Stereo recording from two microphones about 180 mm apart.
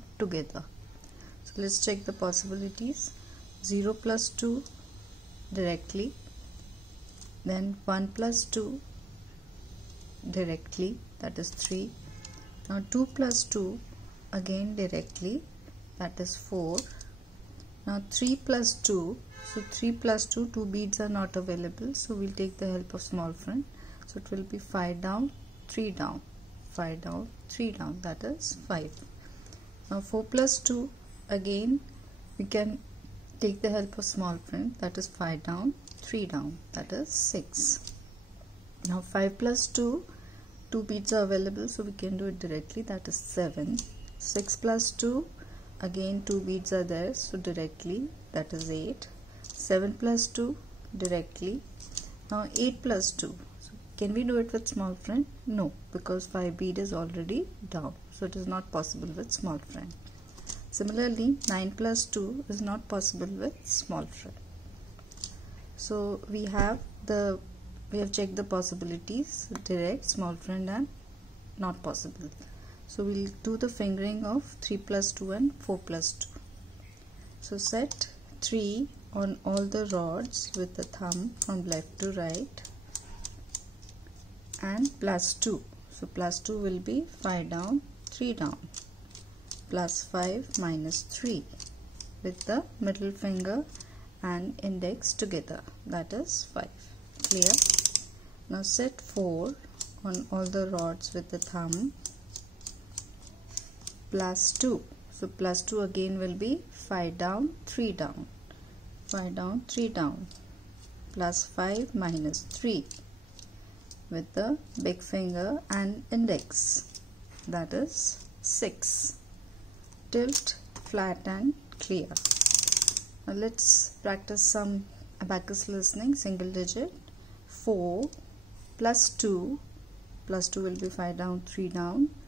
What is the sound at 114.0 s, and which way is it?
A woman's voice, 15° right (ahead or behind).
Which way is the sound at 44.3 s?
15° right (ahead or behind).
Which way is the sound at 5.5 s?
10° right (ahead or behind).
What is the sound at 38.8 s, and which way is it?
A woman's voice, 15° right (ahead or behind).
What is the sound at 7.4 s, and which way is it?
Speech, 15° right (ahead or behind).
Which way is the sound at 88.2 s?
25° right (ahead or behind).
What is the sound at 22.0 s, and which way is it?
A woman's voice, 10° right (ahead or behind).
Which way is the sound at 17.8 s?
15° right (ahead or behind).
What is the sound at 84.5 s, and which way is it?
Speech, 10° right (ahead or behind).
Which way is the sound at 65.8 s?
15° right (ahead or behind).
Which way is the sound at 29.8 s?
20° right (ahead or behind).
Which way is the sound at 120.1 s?
15° right (ahead or behind).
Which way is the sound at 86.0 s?
15° right (ahead or behind).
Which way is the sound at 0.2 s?
10° right (ahead or behind).